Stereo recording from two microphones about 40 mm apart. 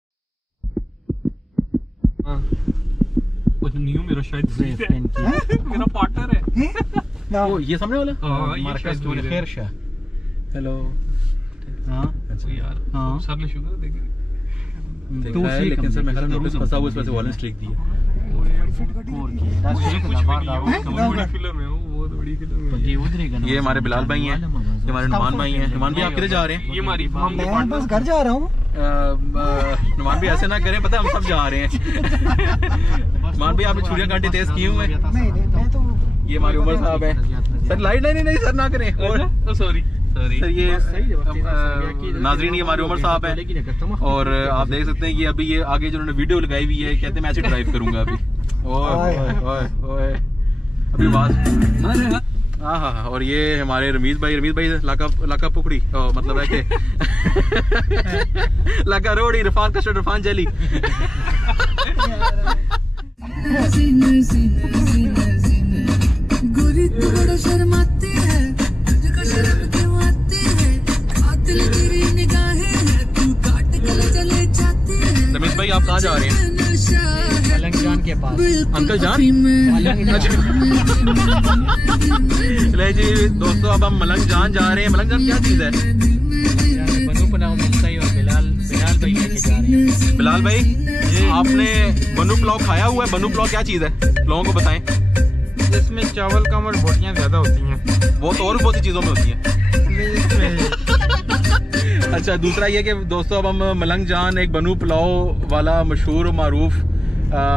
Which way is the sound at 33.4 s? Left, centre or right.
Right.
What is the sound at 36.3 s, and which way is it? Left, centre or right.
Speech, centre.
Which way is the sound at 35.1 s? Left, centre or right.
Centre.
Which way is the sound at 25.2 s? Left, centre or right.
Right.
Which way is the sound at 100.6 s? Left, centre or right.
Centre.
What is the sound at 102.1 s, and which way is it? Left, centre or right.
Speech, right.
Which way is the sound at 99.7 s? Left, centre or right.
Centre.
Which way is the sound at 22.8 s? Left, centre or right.
Centre.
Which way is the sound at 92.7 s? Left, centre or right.
Centre.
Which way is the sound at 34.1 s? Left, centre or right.
Right.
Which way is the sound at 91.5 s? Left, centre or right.
Centre.